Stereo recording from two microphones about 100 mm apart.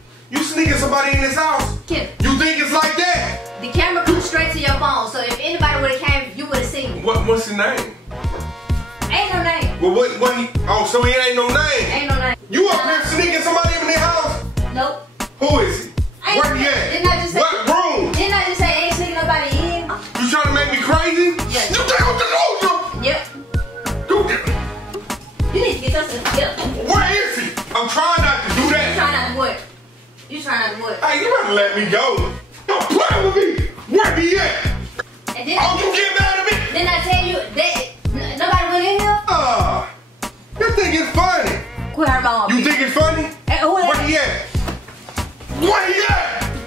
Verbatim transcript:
You sneaking somebody in this house? Kim. You think it's like that? The camera comes straight to your phone, so if anybody would have came, you would have seen it. What, what's his name? Ain't no name. Well, what, what he, oh, so he ain't no name? Ain't no name. You up here sneaking somebody in their house? Nope. Who is he? Where he at? Didn't I just say, what room? Didn't I just say ain't sneaking nobody in? You trying to make me crazy? Yes. You think I'm delusional? Yep. You, you need to get yourself together. Where is he? I'm trying not to do that. You trying not to what? You trying not to what? Hey, you better let me go. Don't play with me. Where he at? And then oh, you get mad at me? Didn't I tell you that nobody went in here? Ah, uh, you think it's funny? Quit her mom. You think it's funny? Hey, who Where he at? Where he at?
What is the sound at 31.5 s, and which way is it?
Music, 10° right (ahead or behind).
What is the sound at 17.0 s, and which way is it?
Music, centre (ahead or behind).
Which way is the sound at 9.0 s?
Centre (ahead or behind).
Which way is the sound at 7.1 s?
5° right (ahead or behind).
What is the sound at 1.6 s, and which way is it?
Music, 5° right (ahead or behind).